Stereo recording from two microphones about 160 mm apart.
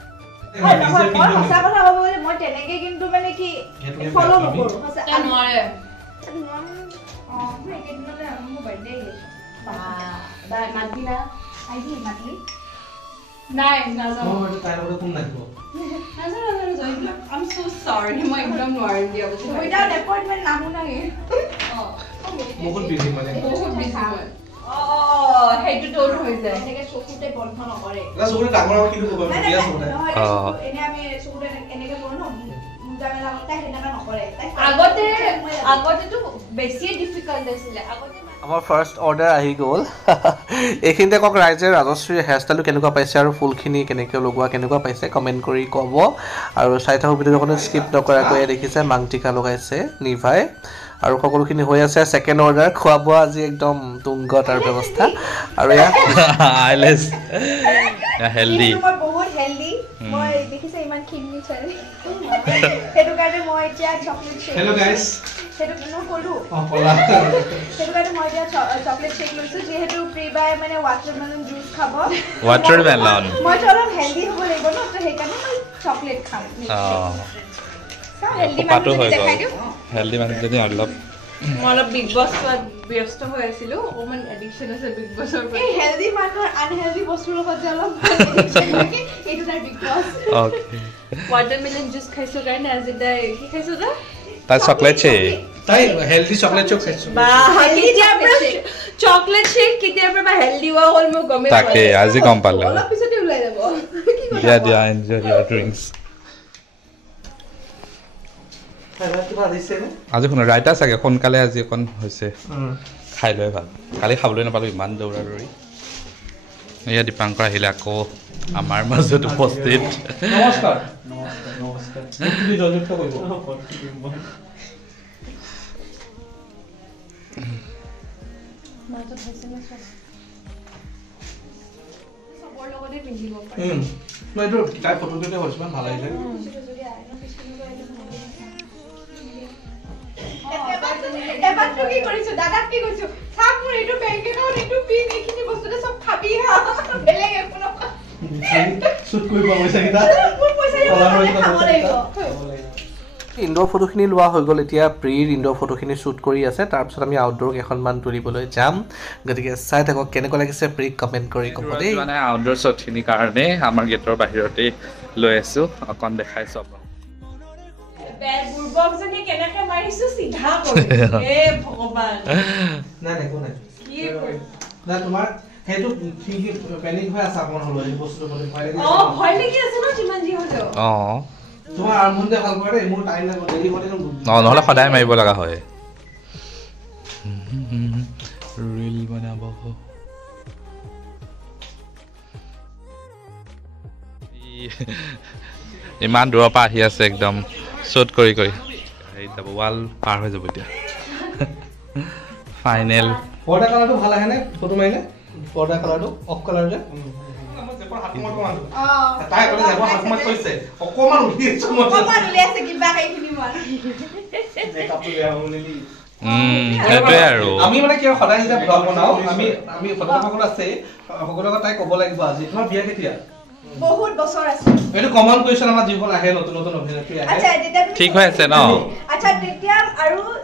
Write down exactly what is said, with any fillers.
হয় নহয় মই সঁচা কথা ক'ব গ'লে মই তেনেকে কিন্তু মানে কি ফলো নকৰো সঁচা নোৱাৰে অ মই একেদিনতে মোৰ বাৰ্থডে বা বা মাতবিলা আইজি মাতলি নাই নাজানো মই তাই লগত কোন নাহিব নাজানো নাজানো জয়বিলাক আই এম সো সৰি মই একদম নোৱাৰিম দিয়া বুজি উইদাউট এপয়েন্টমেন্ট নাহো নাহি অ বহুত বিজি মানে বহুত বিজি হয় অ হেইটো তোৰ হৈ যায় এনেকে চকুতে বন্ধ নকৰে না চকুতে ডাঙৰ আৰু কিটো ক'ব দিয়া চকুতে অ এনে আমি চকুতে এনেকে কৰো ন মুজা মেলা তাই হেনেকা নকৰে আগতে আগতে তো বেছি ডিফিকাল্ট আছিল আগতে আমাৰ ফাৰ্স্ট অৰ্ডাৰ আহি গ'ল এইখিনিতে কক ৰাইজে ৰাজশ্ৰী হেয়াৰষ্টাইলটো কেনেকুৱা পাইছে আৰু ফুলখিনি কেনেকৈ লগোৱা কেনেকুৱা পাইছে কমেণ্ট কৰি ক'ব আৰু চাই থাকক ভিডিঅ'খন স্কিপ নকৰাকৈ দেখিছে মাংটিকা লগাইছে নিভাই আৰু সকলোখিনি হৈ আছে সেকেন্ড অৰ্ডাৰ খোৱা বোৱা আজি একদম তুংগত আৰু ব্যৱস্থা আৰু ইয়া আইলেস হেলদি মই বহুত হেলদি মই দেখিছে ইমান খিমনি চাই হেতু কাৰণে মই এতিয়া চকলেট শেক হেল্ল গাইস হেতু ন কলো অ কলা হেতু কাৰণে মই এতিয়া চকলেট শেক লৈছো যেহেতু প্ৰি বাই মানে ওয়াটারমেলন জুস খাব ওয়াটারমেলন মই অলপ হেলদি হ'ব লাগিব ন তো হেকাৰণে মই চকলেট খাম অ হেলদি মানে দেখাই দিও হেলদি মানে যদি অলপ অলপ বিগ বস ব্যস্ত হৈ আছিল ওমান এডিকশন আছে বিগ বসৰ এই হেলদি মানুহৰ আনহেলদি বস্তুৰ লগত যে অলপ এইটো তাৰ বিগ বস ওকে ওয়াটারমেলন জুস খাইছো কাৰণে আজি দাই কি খাইছো দা তাই চকলেট শেক তাই হেলদি চকলেট শেক খাইছো বা কেতিয়া চকলেট শেক কেতিয়া বা হেলদি হোৱা হল মই গমে পাইছো তাকে আজি গম পালে অলপ পিছতে ওলাই যাব কি দিয়া দিয়া এনজয় ইওর ড্ৰিংকস আজি শুন ৰাইটা চাগে সোনকালে আজি অকণ হৈছে খাই লৈ ভাল কালি খাবলৈ নাপালো ইমান দৌৰা দৌৰি এয়া দীপাংকৰ আহিলে আকৌ আমাৰ মাজত উপস্থিত নমস্কাৰ নমস্কাৰ নমস্কাৰ তুমি জয়যুক্ত কৰিব মাতো খাইছে না সবৰ লগতে পিন্ধিব পাৰি মই এইটো তাই ফটোতে হৈছে ভাল লাগিলে এবাৰ তো কি কৰিছো দাদাক কি কৈছো সাপ মোৰ এটো ব্যাংক একাউন্ট এটো পিন এইখিনি বস্তুটা সব খাবি হা বেলেগ একো নক সুট কৰিব পইচা কিটা মোৰ পইচা খাব লাগিব ইনডোৰ ফটোখিনি লোৱা হৈ গ'ল এতিয়া প্ৰি ইনডোৰ ফটোখিনি শ্বুট কৰি আছে তাৰ পিছত আমি আউটডোৰ এখনমান তুলিবলৈ যাম গতিকে চাই থাকক কেনেকুৱা লাগিছে প্ৰি কমেন্ট কৰি ক'ব দেই মানে আউটডোৰ শ্বটখিনি কাৰণে আমাৰ গেটৰ বাহিৰতে লৈ আছো অকন দেখাইছো আপোনাক বুৰবক জনে কেনেকৈ মাৰিছো সিধা কৰি এ ভগৱান না না কোন কি কৰি না তোমাৰ হেতু ঠিক প্ল্যানিং হৈ আছে আপন হলো এই বস্তুটো বলে ভয় লাগি অ ভয় লাগি আছে ন যিমান জি হলো অ তোমাৰ আৰমুন্দে ভাল কৰে মোৰ টাইম লাগব দেৰি হলে ন নহলে সদায় মাৰিব লগা হয় ৰিল বনাব ইমান দূৰৰ পৰা আহি আছে একদম শট কৰি কৰি এই যাব ওয়াল পাৰ হৈ যাব এতিয়া ফাইনাল পৰ্দা কালাৰটো ভাল আহে নে ফটো মাইলে পৰ্দা কালাৰটো অফ কালাৰ যে মই জেপৰ হাত মাৰ কমান অ তাই কলে জেপৰ হাত মাৰ কৈছে অকমান উলিয়েছো মই অকমান উলিয়েছে কিবা খাইখিনি মাৰ মেকআপটো বেয়া হ'লেলি উম হেতে আৰু আমি মানে কি সদায় যেতিয়া ব্লগ বনাও আমি আমি ফটোগ্ৰাফাৰ আছে সকলোকে তাই ক'ব লাগিব আজি তোমাৰ বিয়া কেতিয়া বহুত বছৰ আছে এটো কমন কোৱেশ্চন আমাৰ জীবন আহে নতুন নতুন অভিনেত্ৰী আহে আচ্ছা তেতিয়া ঠিক হৈ আছে ন আচ্ছা তেতিয়া আৰু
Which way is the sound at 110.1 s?
20° right (ahead or behind).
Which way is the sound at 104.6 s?
50° left (ahead or behind).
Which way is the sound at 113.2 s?
5° right (ahead or behind).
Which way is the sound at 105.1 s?
60° left (ahead or behind).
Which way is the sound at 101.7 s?
5° left (ahead or behind).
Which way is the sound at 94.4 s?
5° left (ahead or behind).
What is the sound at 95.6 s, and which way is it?
Speech, 60° left (ahead or behind).